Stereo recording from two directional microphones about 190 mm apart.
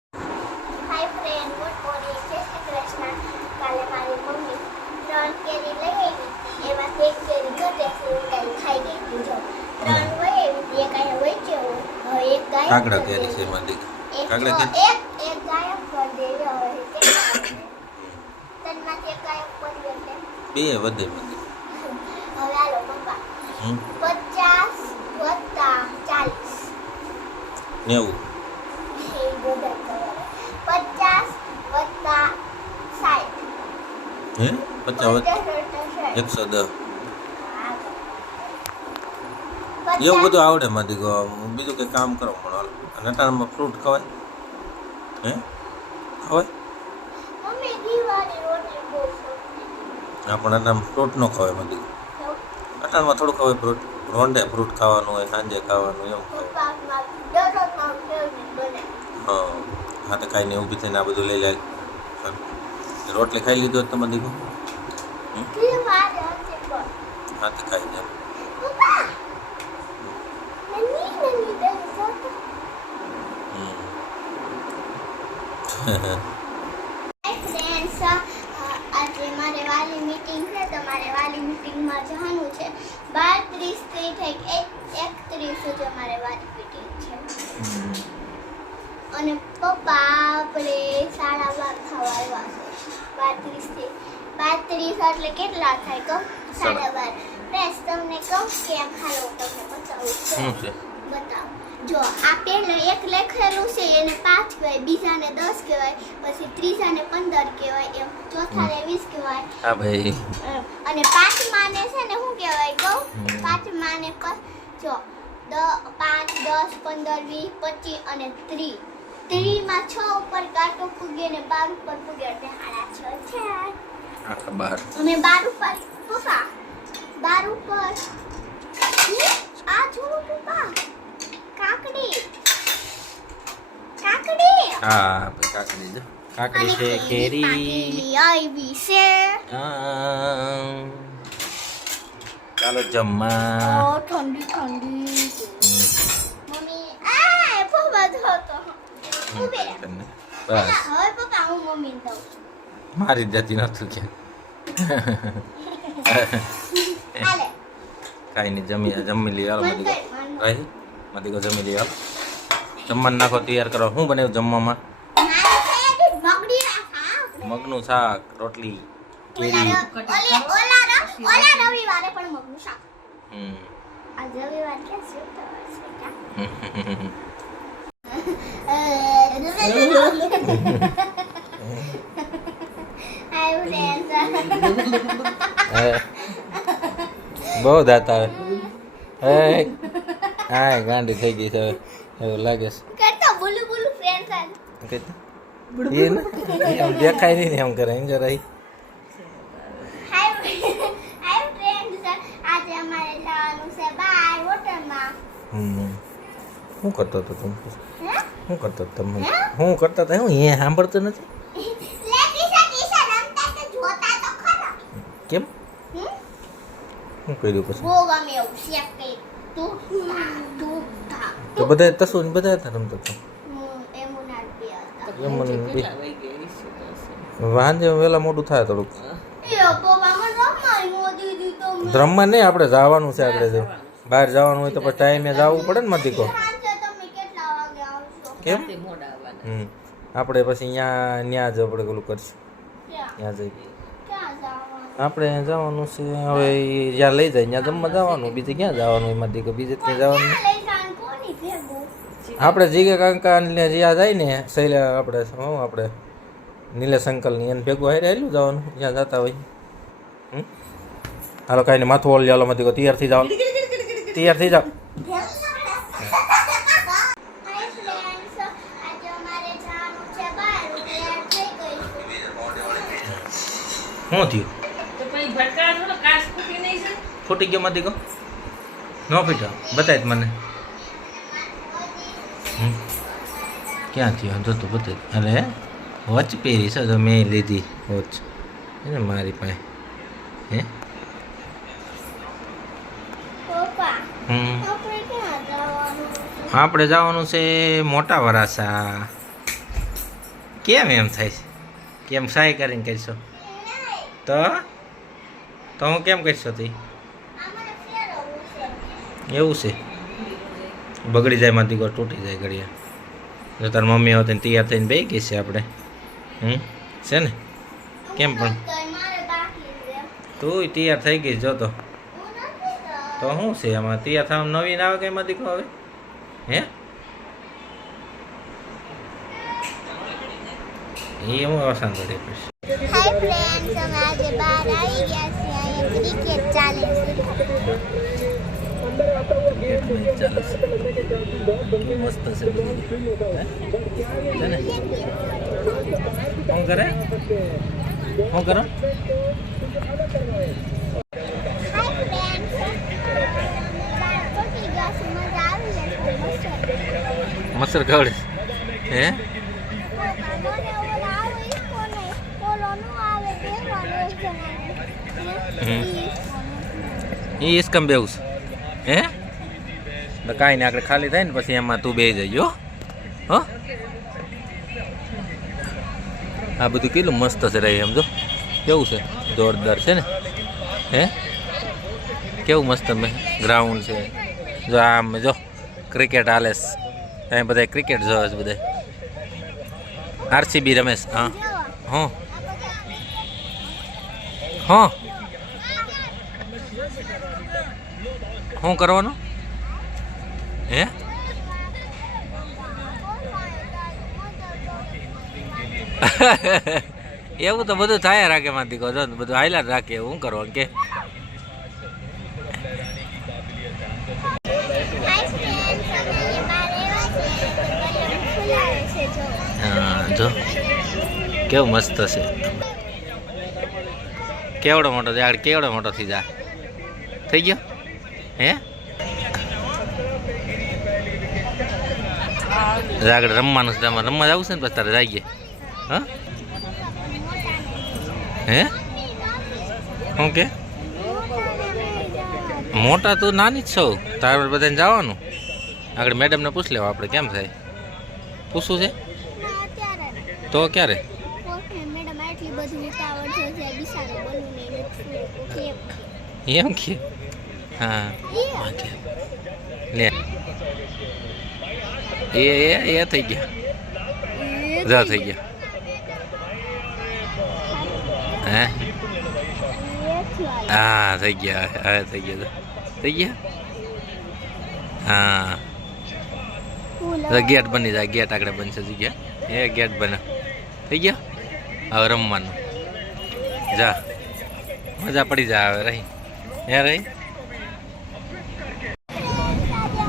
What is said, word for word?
Hi friend, good morning. જય શ્રી કૃષ્ણ. કાલે મારી મમ્મી ત્રણ કેરી લઈ આવી હતી, એમાંથી એક કેરી ઘટે છે, કાલે ખાઈ ગઈ હતી. જો ત્રણ વહી આવી હતી, એક અહીંયા વચ્ચે હવે એક ગાયબ કાગડા કેરી છે એમાંથી કાગડા કેરી એક એક ગાયબ કરી દેવી. હવે કેટલા તનમાંથી એક ગાયબ કરી એટલે બે વધે મને. હવે આલો પપ્પા પચાસ વત્તા ચાલીસ નેવું પચાસ વત્તા સાઠ હે પચાસ એકસો દસ એવું બધું આવડે માંથી બીજું કઈ કામ કરો પણ નટાણામાં ફ્રૂટ ખવાય હે ખવાય હા પણ નટાણામાં ફ્રૂટ ન ખવાય માંથી નટાણામાં થોડું ખવાય ફ્રૂટ રોંડે ફ્રૂટ ખાવાનું હોય સાંજે ખાવાનું એમ હા હા તો કાંઈ નહીં ઊભી થઈને આ બધું લઈ લે રોટલી ખાઈ લીધો તમે દીકરો હા તો ખાઈ જાય આજે મારે વાલી મીટિંગ છે તો મારે વાલી મીટિંગમાં જવાનું છે. બાર ત્રીસ થી એક એકત્રીસ સુધી અમારે વાલી મીટિંગ છે અને પપ્પા આપણે સાડા બાર થવા આવ્યા છે. બાર ત્રીસ થી બાર ત્રીસ એટલે કેટલા થાય કહો? સાડા બાર. બસ તમને કહું કેમ હાલો તમને બતાવું બતાવો. જો આ પહેલા એક લખેલું છે એને પાંચ કહેવાય, બીજાને દસ કહેવાય, પછી ત્રીજાને પંદર કહેવાય, એમ ચોથાને વીસ કહેવાય. હા ભાઈ. અને પાંચમાને છે ને શું કહેવાય કહું? પાંચમાને જો દ પાંચ દસ પંદર વીસ પચીસ અને ત્રીસ. ત્રીસમાં છ ઉપર કાંટો ફૂગે ને બાર ઉપર ફૂગે એટલે સાડા છ છે. આખા બાર. અમે બાર ઉપર પપ્પા બાર ઉપર આ જુઓ પપ્પા કાકડી કાકડી હા કાકડી જો કાકડી છે કેરી આવી છે. ચાલો જમવા. ઓ ઠંડી ઠંડી મમ્મી આ પપ્પા જો તો ઉભે બસ હવે પપ્પા હું મમ્મી દઉં મારી જતી નતું કે હાલે કાઈ નહીં જમી જમી લઈ આવો મધી રાહી મધી કો જમી લઈ આવો. જમવાનું નાખો તૈયાર કરો. શું બનાવ્યું જમવામાં? મગનું શાક રોટલી કેરી. ઓલા રવિવારે પણ મગનું શાક. હમ આ રવિવાર કે સુતો છે બહુ દાતા હે હા ગાંડી થઈ ગઈ છે એવું લાગે છે. કરતા બોલું બોલું ફ્રેન્ડ સાથે એ ને એમ દેખાય નહીં ને એમ કરે એમ જરા. હાય હાય ફ્રેન્ડ, આજે અમારે જવાનું છે બાર હોટલમાં. હમ શું કરતો હતો તું? શું કરતો તમે? શું કરતા હતા? હું એ સાંભળતો નથી. કેમ શું કર્યું પછી? બહુ ગમે એવું શેક કરી તું તું થા તો બધા તસુ ને બધા હતા રમતો તો એમ ના બે હતા એમ કેટલા વાગી ગઈ છે વાંજે વેલા મોડું થાય થોડુંક એ બાબા મને રમાઈ નો દીદી તો રમવા નહીં આપણે જવાનું છે. આપણે જો બહાર જવાનું હોય તો પછી ટાઈમે જવું પડે ને મધીકો. તમે કેટલા વાગે આવશો? કેમ મોડા આવવાના? હમ આપણે પછી અહીંયા ન્યા જ આપણે ઓલું કરશું. ત્યાં જઈ આપણે જવાનું છે હવે જ્યાં લઈ જાય ત્યાં જમવા જવાનું. બીજે ક્યાં જવાનું? એમાં દીકરો બીજે ક્યાં જવાનું? આપણે જીગે કાંકા ને જ્યાં જાય ને શૈલા આપણે હું આપણે નીલેશ અંકલ ની એને ભેગું હારે આવેલું જવાનું જ્યાં જતા હોય હાલો કાંઈ નહીં, માથું ઓળી હાલો મત તૈયાર થઈ જાઓ, તૈયાર થઈ જાઓ. શું થયું? ફૂટી ગયો મત ગો ન ફૂટ્યો, બતાય મને ક્યાં થયો જોતું બતાય. અરે વોચ પહેરી છે તો મેં લીધી વોચ એને મારી પાસે. હે આપણે જવાનું છે મોટા વરાસા. કેમ એમ થાય છે? કેમ સાય કરીને કરશો તો તો હું કેમ કરશો? તી એવું છે? બગડી જાય માંથી ગો તૂટી જાય ઘડિયા. જો તાર મમ્મી હોતી ને તૈયાર થઈને બે ગઈ છે આપણે. હમ છે ને? કેમ પણ તું તૈયાર થઈ ગઈ જો તો તો શું છે આમાં? તૈયાર થવા નવીન આવે કઈ માંથી હવે? હે એ હું અવસાન કરી આપીશ. હાય ફ્રેન્ડ્સ, અમે આજે બહાર આવી ગયા છીએ. અહીંયા ક્રિકેટ ચાલે છે. મસ્ત છે બધું. શું કરે? શું કરો? મસર ખવડે હે? એ ઇસ્કમ બેવું હે? તો કાંઈ નહીં, આપણે ખાલી થાય ને પછી એમાં તું બે જજો. હો આ બધું કેટલું મસ્ત છે રહી એમ જો. કેવું છે? જોરદાર છે ને? હે કેવું મસ્ત મેં ગ્રાઉન્ડ છે. જો આમ જો ક્રિકેટ હાલે છે, બધા ક્રિકેટ જોવે છે બધા. આરસીબી રમેશ. હા હા હા શું કરવાનું હે? એવું તો બધું થાય રાખે માંથી કહો છો, બધું હાઈલાઈટ રાખે. શું કરવાનું કે? હા જો કેવું મસ્ત છે. કેવડો મોટો ઝાડ, કેવડો મોટો થઈ જા થઈ ગયો હે? આગળ રમવાનું છે, રમવા જવું છે ને પછી તારે જઈએ. હા હે શું કે? મોટા તું નાની જ છો, તારે બધાને જવાનું. આગળ મેડમને પૂછ લેવા આપણે કેમ થાય. પૂછવું છે તો ક્યારે? એમ કે? હા લે એ એ થઈ ગયા જા થઈ ગયા. હે હા થઈ ગયા. હા થઈ ગયા થઈ ગયા. હા ગેટ બની જાય, ગેટ આગળ બનશે જગ્યા. એ ગેટ બને થઈ ગયા. હવે રમવાનું જા, મજા પડી જાય હવે રહી હે રહી.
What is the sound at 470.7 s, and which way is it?
Speech, 15° right (ahead or behind).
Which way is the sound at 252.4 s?
20° left (ahead or behind).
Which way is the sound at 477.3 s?
15° right (ahead or behind).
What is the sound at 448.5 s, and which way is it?
Speech, 30° right (ahead or behind).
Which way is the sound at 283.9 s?
Centre (ahead or behind).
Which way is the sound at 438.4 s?
10° right (ahead or behind).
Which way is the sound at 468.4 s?
15° right (ahead or behind).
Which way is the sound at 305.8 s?
15° right (ahead or behind).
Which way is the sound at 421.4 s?
5° right (ahead or behind).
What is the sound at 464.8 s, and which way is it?
Speech, 15° right (ahead or behind).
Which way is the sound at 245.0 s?
10° left (ahead or behind).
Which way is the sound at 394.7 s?
Centre (ahead or behind).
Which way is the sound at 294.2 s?
15° right (ahead or behind).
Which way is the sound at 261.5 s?
15° left (ahead or behind).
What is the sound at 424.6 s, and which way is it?
A man's voice, 10° right (ahead or behind).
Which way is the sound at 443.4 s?
30° right (ahead or behind).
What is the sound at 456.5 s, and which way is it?
Speech, 25° right (ahead or behind).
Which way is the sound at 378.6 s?
30° left (ahead or behind).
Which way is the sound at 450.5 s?
30° right (ahead or behind).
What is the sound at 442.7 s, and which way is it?
Speech, 25° right (ahead or behind).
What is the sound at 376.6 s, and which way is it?
A man's voice, 15° left (ahead or behind).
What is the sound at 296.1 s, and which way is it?
Speech, 10° right (ahead or behind).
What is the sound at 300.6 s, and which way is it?
Speech, 20° right (ahead or behind).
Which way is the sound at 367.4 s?
Centre (ahead or behind).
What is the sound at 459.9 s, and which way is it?
Speech, 15° right (ahead or behind).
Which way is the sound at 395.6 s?
65° right (ahead or behind).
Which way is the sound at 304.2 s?
15° right (ahead or behind).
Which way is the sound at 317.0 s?
25° right (ahead or behind).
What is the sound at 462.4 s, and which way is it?
Speech, 15° right (ahead or behind).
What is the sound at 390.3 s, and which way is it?
Speech, 10° right (ahead or behind).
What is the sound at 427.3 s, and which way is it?
A man's voice, 15° right (ahead or behind).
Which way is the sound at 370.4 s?
10° right (ahead or behind).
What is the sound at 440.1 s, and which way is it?
A man's voice, 10° right (ahead or behind).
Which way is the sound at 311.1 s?
15° right (ahead or behind).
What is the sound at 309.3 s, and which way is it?
Speech, 15° right (ahead or behind).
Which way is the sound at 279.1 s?
15° right (ahead or behind).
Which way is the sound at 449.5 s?
25° right (ahead or behind).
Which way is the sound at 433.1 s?
15° right (ahead or behind).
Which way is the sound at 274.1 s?
5° right (ahead or behind).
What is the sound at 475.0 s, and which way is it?
Speech, 15° right (ahead or behind).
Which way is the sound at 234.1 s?
20° left (ahead or behind).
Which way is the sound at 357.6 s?
5° left (ahead or behind).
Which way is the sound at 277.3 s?
15° right (ahead or behind).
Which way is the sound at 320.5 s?
10° right (ahead or behind).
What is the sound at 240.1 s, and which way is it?
A man's voice, 15° left (ahead or behind).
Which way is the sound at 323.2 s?
10° right (ahead or behind).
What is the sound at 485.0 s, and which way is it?
Speech, 5° right (ahead or behind).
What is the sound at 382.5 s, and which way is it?
Speech, centre (ahead or behind).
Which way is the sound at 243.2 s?
15° left (ahead or behind).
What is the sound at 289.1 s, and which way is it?
Speech, 10° right (ahead or behind).